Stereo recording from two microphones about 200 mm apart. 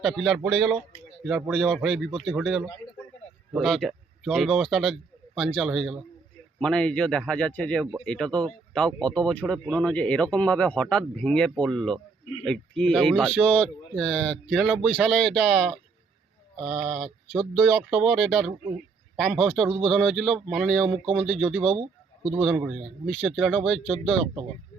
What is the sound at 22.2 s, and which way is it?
Speech, centre (ahead or behind).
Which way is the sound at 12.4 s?
5° left (ahead or behind).